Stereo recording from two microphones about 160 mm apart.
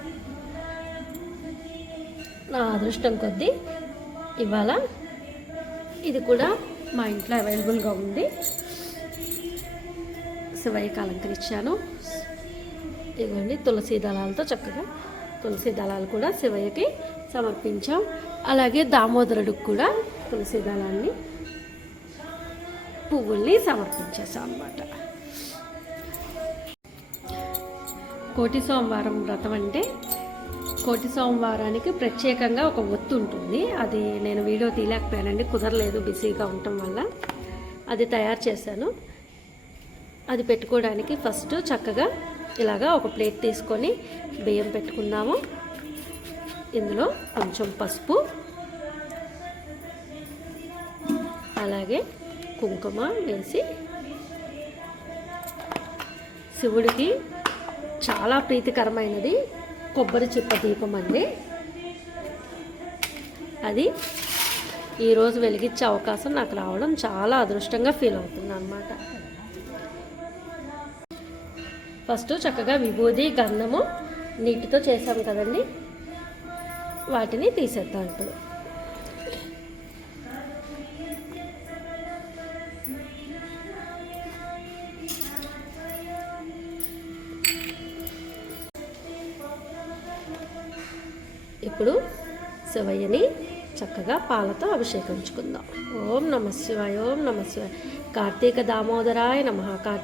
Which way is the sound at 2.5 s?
5° right (ahead or behind).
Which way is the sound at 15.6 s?
5° left (ahead or behind).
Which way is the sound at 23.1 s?
10° left (ahead or behind).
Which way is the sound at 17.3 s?
5° right (ahead or behind).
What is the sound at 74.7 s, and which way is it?
A woman's voice, 15° right (ahead or behind).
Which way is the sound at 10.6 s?
10° left (ahead or behind).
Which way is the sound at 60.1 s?
35° left (ahead or behind).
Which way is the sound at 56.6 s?
5° left (ahead or behind).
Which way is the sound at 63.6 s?
Centre (ahead or behind).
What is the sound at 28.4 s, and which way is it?
Speech, 10° left (ahead or behind).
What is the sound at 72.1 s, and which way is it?
A woman's voice, centre (ahead or behind).